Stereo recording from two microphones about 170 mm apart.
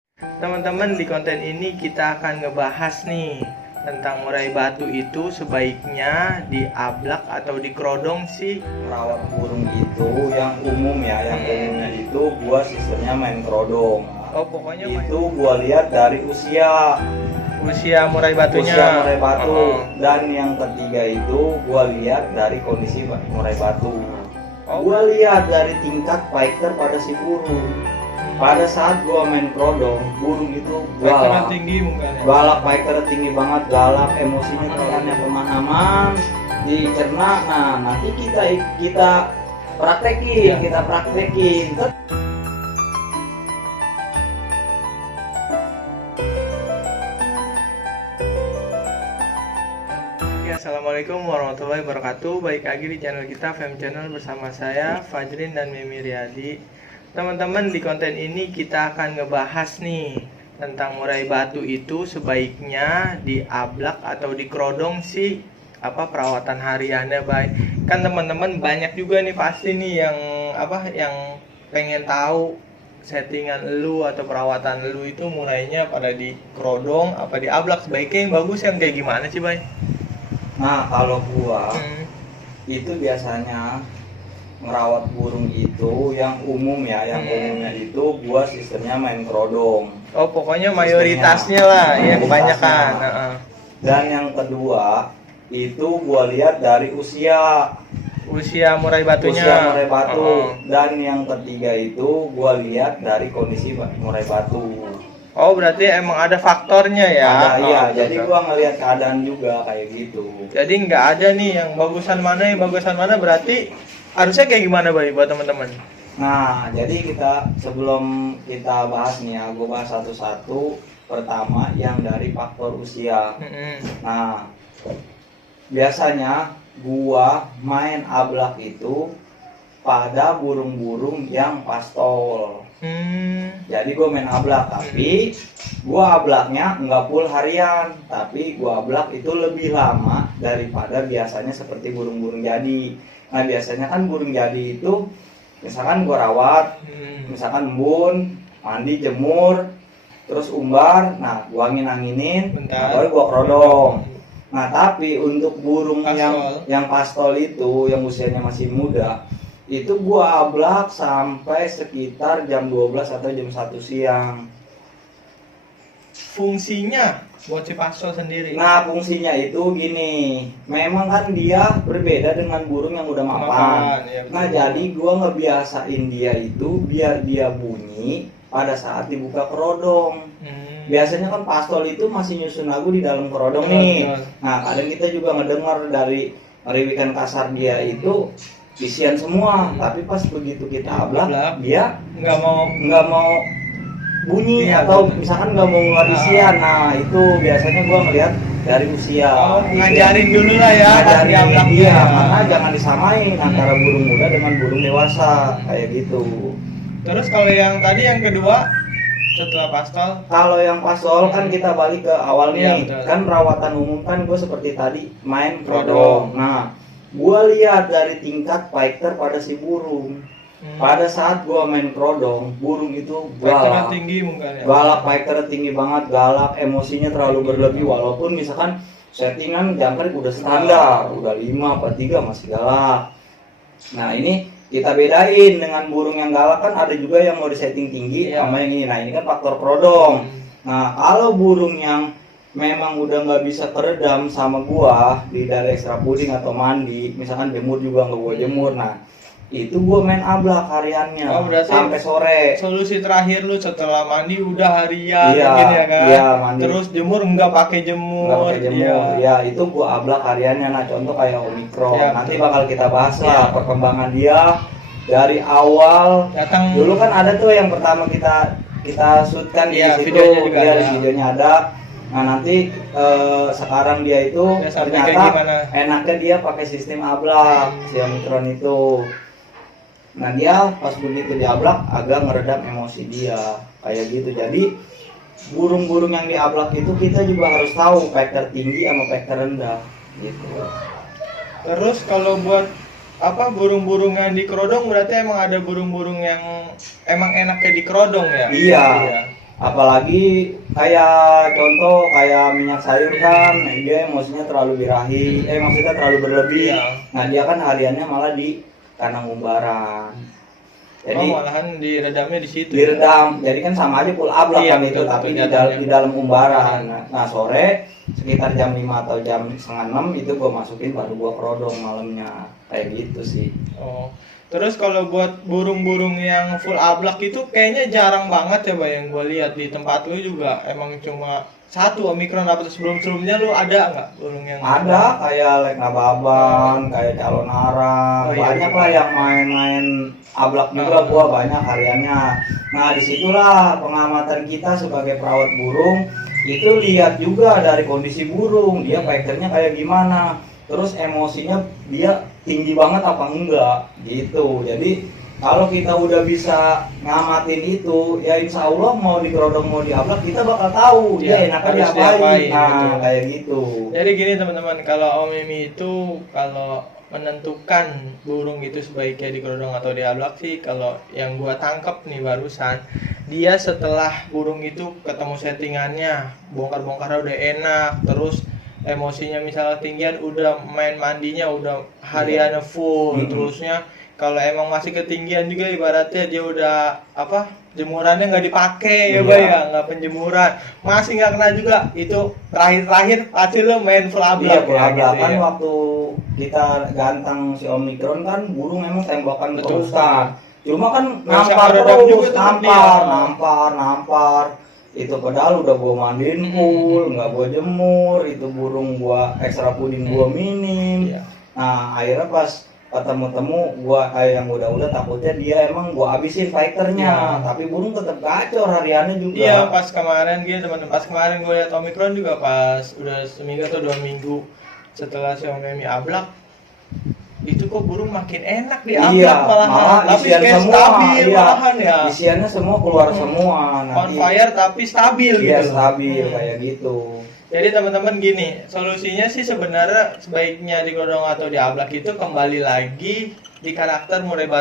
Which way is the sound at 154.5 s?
20° right (ahead or behind).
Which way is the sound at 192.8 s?
15° right (ahead or behind).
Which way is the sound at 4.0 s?
10° left (ahead or behind).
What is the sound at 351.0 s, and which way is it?
A man's voice, 20° right (ahead or behind).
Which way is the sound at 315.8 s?
20° right (ahead or behind).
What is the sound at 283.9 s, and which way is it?
A man's voice, 15° right (ahead or behind).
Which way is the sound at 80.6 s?
20° right (ahead or behind).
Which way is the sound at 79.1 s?
10° left (ahead or behind).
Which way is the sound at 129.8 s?
20° right (ahead or behind).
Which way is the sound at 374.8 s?
25° left (ahead or behind).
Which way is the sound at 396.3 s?
20° right (ahead or behind).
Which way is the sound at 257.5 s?
30° left (ahead or behind).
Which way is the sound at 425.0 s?
25° left (ahead or behind).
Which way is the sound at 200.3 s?
30° left (ahead or behind).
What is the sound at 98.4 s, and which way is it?
A man's voice, 15° left (ahead or behind).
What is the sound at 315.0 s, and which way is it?
A man's voice, 30° left (ahead or behind).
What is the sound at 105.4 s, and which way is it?
A man's voice, 15° left (ahead or behind).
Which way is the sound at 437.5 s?
30° left (ahead or behind).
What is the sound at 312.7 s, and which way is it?
A man's voice, 20° right (ahead or behind).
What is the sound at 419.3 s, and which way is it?
A man's voice, 30° left (ahead or behind).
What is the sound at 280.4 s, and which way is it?
Speech, 20° right (ahead or behind).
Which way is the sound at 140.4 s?
20° right (ahead or behind).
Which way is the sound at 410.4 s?
15° right (ahead or behind).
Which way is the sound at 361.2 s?
25° left (ahead or behind).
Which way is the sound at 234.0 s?
20° right (ahead or behind).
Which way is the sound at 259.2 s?
20° right (ahead or behind).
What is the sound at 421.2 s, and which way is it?
Speech, 30° left (ahead or behind).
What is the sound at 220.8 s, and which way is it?
Speech, 20° right (ahead or behind).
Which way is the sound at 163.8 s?
15° right (ahead or behind).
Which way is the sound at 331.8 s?
30° left (ahead or behind).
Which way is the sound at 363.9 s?
30° left (ahead or behind).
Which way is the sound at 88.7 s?
15° right (ahead or behind).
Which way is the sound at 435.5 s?
15° right (ahead or behind).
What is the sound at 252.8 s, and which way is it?
A man's voice, 30° left (ahead or behind).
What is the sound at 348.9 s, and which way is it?
Speech, 15° right (ahead or behind).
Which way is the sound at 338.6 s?
20° right (ahead or behind).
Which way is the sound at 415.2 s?
15° right (ahead or behind).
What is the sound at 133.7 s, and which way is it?
A man's voice, 20° right (ahead or behind).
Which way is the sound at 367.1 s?
30° left (ahead or behind).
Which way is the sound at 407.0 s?
15° right (ahead or behind).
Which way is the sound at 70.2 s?
25° left (ahead or behind).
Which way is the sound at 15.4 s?
15° right (ahead or behind).